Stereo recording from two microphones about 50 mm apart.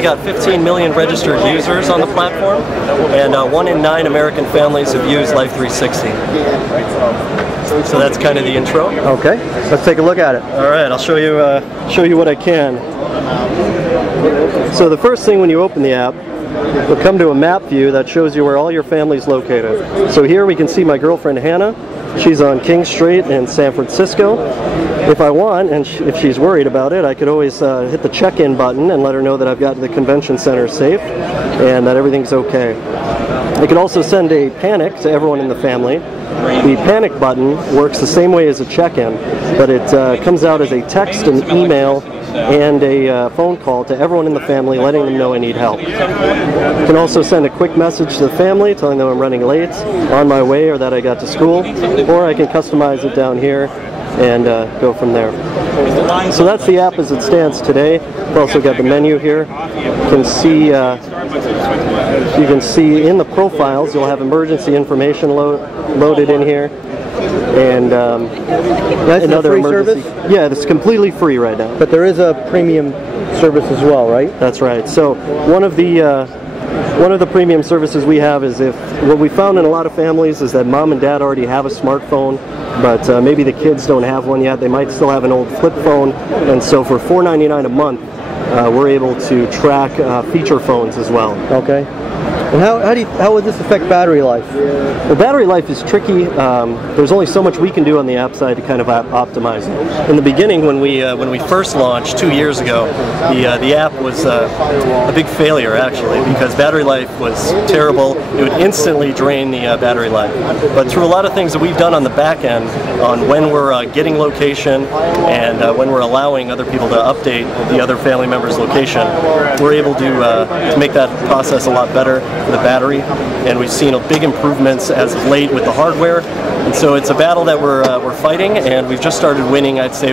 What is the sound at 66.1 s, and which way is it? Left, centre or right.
Speech, centre.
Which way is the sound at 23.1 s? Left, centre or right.
Right.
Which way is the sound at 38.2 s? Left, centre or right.
Right.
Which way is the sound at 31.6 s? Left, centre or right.
Right.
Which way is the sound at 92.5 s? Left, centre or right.
Centre.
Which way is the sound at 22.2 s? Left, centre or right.
Right.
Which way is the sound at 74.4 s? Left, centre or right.
Right.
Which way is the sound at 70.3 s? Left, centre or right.
Right.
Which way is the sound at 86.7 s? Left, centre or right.
Centre.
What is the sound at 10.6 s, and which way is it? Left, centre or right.
Speech, centre.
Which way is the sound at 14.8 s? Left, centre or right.
Right.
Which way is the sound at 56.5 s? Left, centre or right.
Right.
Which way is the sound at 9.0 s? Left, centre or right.
Right.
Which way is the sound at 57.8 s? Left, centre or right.
Right.